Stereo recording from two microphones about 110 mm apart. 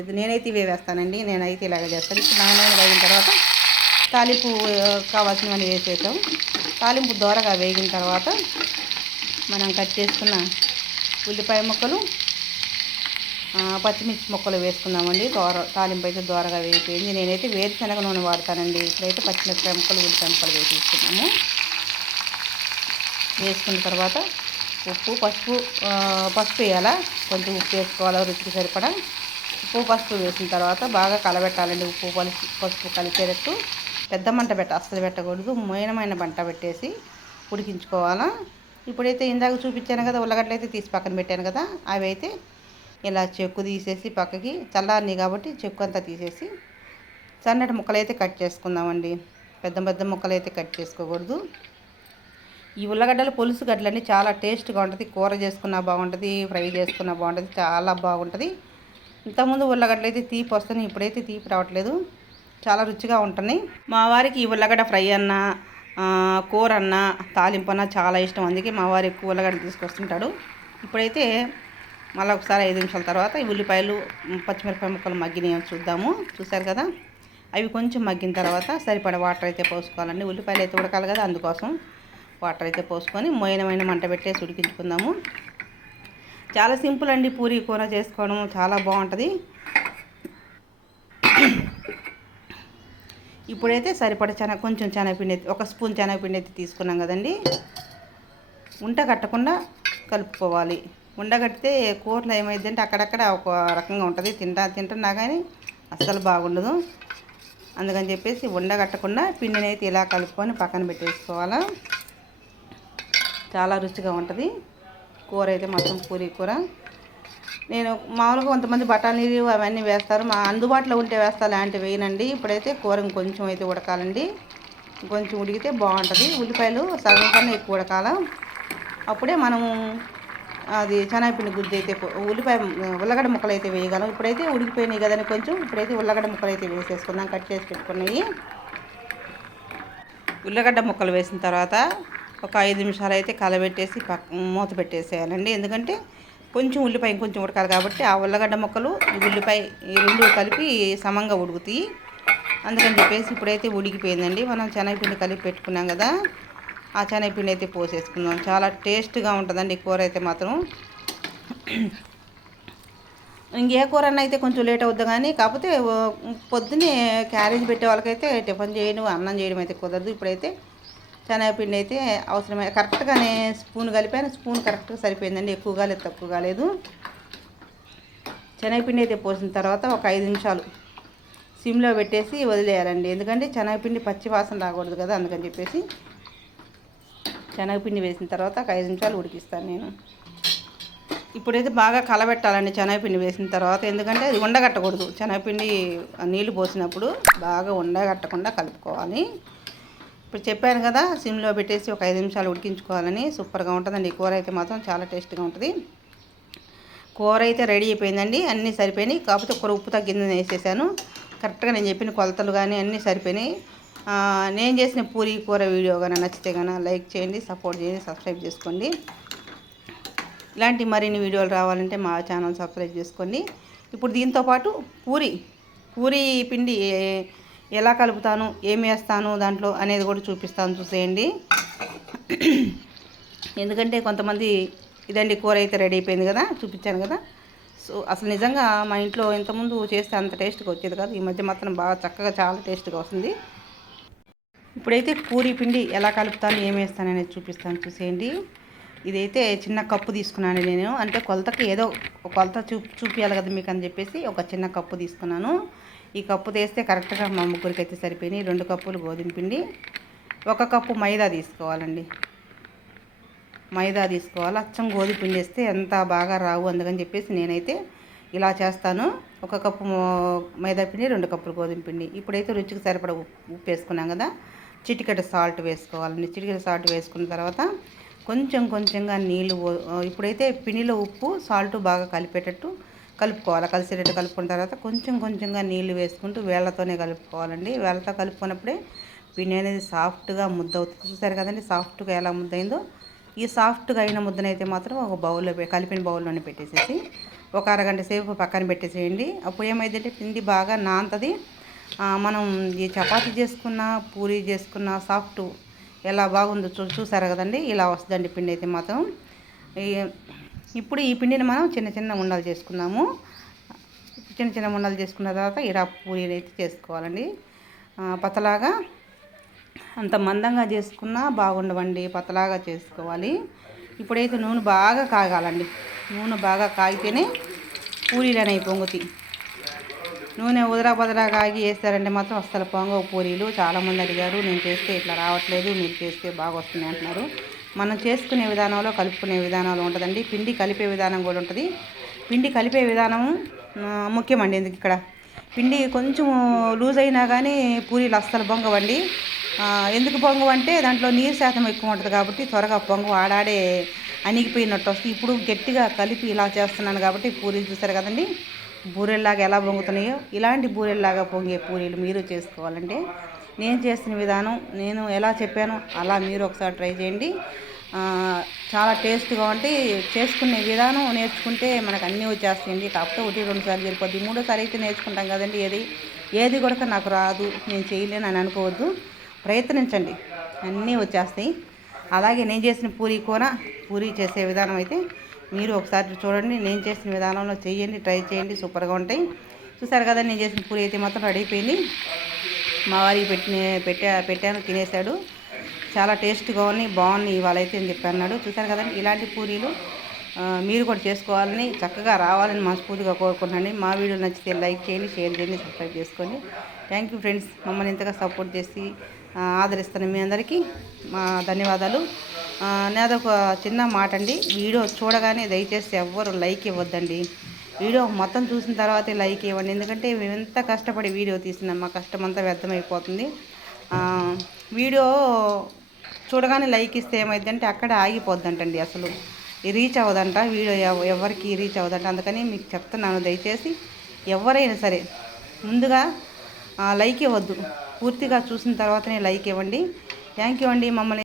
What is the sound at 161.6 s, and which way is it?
Throat clearing, centre (ahead or behind).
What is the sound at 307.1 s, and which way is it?
A woman's voice, 15° right (ahead or behind).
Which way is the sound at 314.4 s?
5° right (ahead or behind).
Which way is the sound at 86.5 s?
20° right (ahead or behind).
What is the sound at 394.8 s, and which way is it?
Speech, 15° right (ahead or behind).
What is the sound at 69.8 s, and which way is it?
Speech, centre (ahead or behind).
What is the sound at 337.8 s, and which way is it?
Speech, centre (ahead or behind).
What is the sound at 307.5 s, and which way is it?
A woman's voice, 5° right (ahead or behind).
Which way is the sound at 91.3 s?
5° right (ahead or behind).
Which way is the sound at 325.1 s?
5° right (ahead or behind).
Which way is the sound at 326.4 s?
5° right (ahead or behind).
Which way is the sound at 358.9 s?
5° right (ahead or behind).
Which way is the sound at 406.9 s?
15° right (ahead or behind).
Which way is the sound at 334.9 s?
5° right (ahead or behind).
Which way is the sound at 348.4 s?
Centre (ahead or behind).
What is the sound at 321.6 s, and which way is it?
A woman's voice, 10° right (ahead or behind).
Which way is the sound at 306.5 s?
Centre (ahead or behind).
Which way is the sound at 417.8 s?
10° right (ahead or behind).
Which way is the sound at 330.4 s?
Centre (ahead or behind).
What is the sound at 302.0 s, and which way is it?
A woman's voice, 5° right (ahead or behind).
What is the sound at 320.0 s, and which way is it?
A woman's voice, 5° right (ahead or behind).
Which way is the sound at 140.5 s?
Centre (ahead or behind).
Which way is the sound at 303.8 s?
25° right (ahead or behind).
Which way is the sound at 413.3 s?
5° right (ahead or behind).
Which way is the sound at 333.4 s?
15° right (ahead or behind).